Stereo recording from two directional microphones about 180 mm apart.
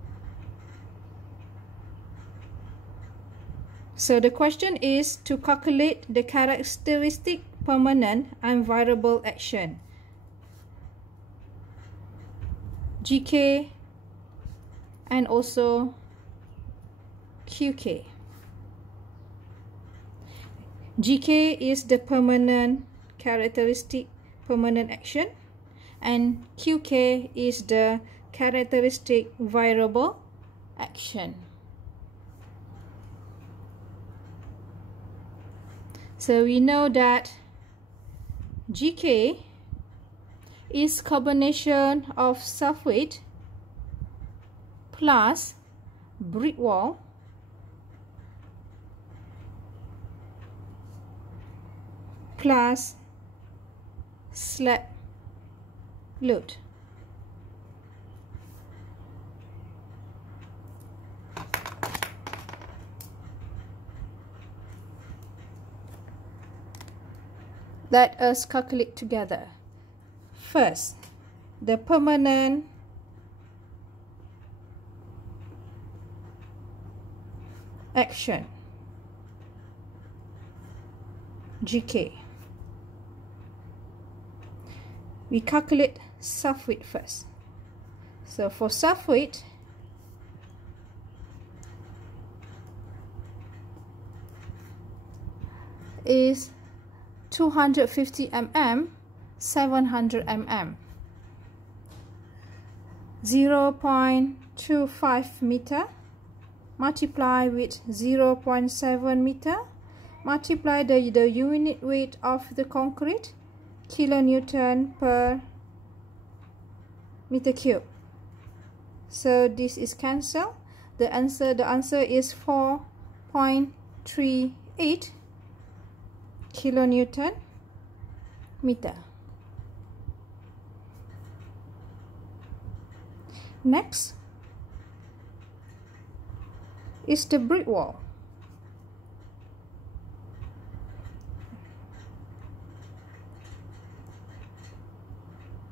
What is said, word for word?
So the question is to calculate the characteristic permanent and variable action. G K and also Q K. G K is the permanent characteristic permanent action and Q K is the characteristic variable action. So we know that G K is combination of subweight plus brick wall plus slab load. Let us calculate together. First, the permanent action, G K. We calculate subweight first. So for subweight, is two hundred fifty millimeters, seven hundred millimeters, zero point two five meter multiply with zero point seven meter, multiply the, the unit weight of the concrete, kilonewton per meter cube. So this is cancelled. The answer, the answer is four point three eight kilonewton meter. Next is the brick wall.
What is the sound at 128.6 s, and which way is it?
Speech, 20° right (ahead or behind).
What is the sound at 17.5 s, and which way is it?
Speech, 30° right (ahead or behind).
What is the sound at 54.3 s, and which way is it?
A woman's voice, 35° right (ahead or behind).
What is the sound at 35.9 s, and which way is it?
Speech, 35° right (ahead or behind).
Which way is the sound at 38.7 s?
30° right (ahead or behind).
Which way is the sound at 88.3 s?
20° right (ahead or behind).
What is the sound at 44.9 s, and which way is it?
A woman's voice, 30° right (ahead or behind).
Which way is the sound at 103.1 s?
15° right (ahead or behind).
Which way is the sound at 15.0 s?
30° right (ahead or behind).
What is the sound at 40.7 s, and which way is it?
A woman's voice, 30° right (ahead or behind).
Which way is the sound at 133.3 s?
20° right (ahead or behind).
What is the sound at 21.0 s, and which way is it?
A woman's voice, 30° right (ahead or behind).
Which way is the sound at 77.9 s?
20° right (ahead or behind).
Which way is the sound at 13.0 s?
35° right (ahead or behind).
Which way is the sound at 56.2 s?
30° right (ahead or behind).